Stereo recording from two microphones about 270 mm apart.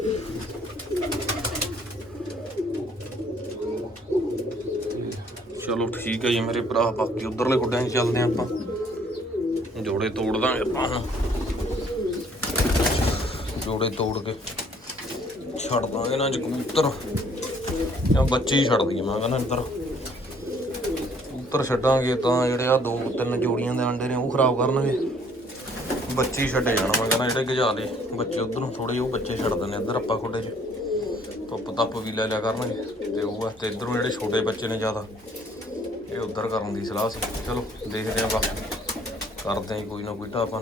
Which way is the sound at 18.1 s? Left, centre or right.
Centre.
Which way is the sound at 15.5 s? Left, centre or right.
Left.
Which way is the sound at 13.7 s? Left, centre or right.
Left.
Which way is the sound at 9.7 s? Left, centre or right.
Centre.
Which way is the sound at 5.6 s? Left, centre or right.
Centre.